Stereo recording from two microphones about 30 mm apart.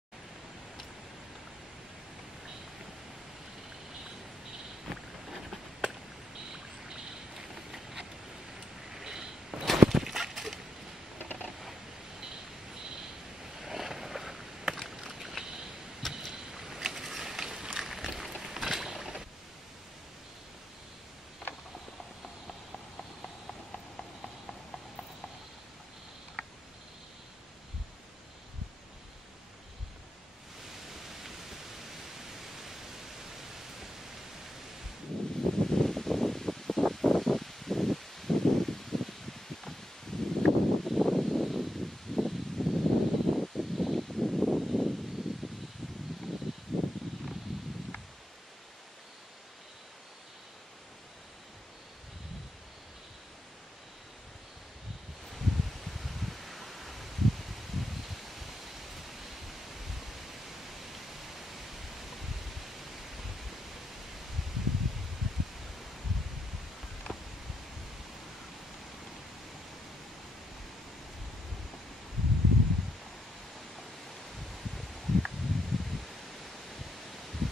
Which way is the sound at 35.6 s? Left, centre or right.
Centre.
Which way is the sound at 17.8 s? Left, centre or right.
Centre.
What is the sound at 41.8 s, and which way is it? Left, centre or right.
Rustling leaves, centre.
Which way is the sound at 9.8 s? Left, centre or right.
Centre.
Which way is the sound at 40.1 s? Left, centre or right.
Centre.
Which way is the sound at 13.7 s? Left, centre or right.
Centre.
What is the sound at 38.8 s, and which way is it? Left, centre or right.
Rustling leaves, centre.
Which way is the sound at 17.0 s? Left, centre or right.
Centre.